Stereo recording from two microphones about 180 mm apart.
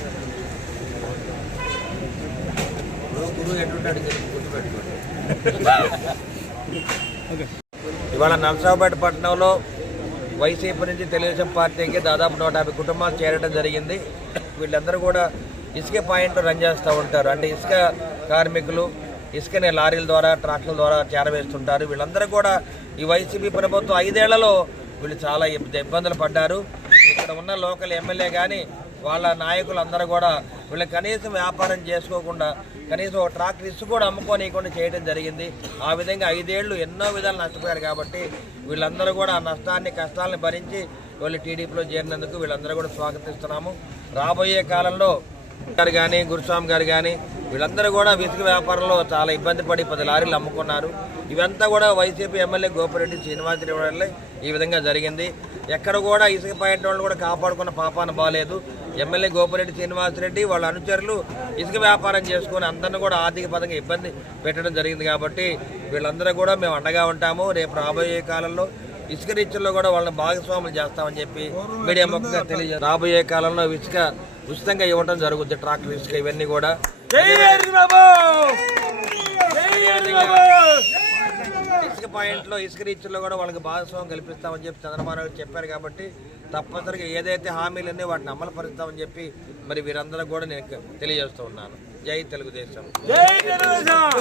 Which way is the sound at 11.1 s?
5° left (ahead or behind).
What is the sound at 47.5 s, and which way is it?
A man's voice, 5° left (ahead or behind).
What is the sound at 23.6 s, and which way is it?
A man's voice, 5° left (ahead or behind).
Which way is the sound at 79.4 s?
30° right (ahead or behind).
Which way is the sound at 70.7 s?
Centre (ahead or behind).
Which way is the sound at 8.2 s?
Centre (ahead or behind).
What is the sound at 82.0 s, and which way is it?
A man's voice, centre (ahead or behind).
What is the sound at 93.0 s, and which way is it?
Speech, 25° right (ahead or behind).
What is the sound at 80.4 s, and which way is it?
Speech, 25° right (ahead or behind).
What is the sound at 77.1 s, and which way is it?
Speech, 20° right (ahead or behind).